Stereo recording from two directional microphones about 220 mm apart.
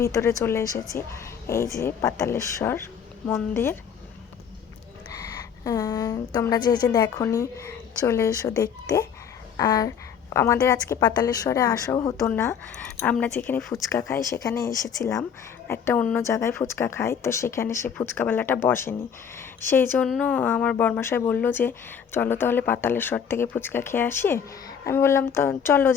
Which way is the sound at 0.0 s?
15° left (ahead or behind).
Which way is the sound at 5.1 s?
15° left (ahead or behind).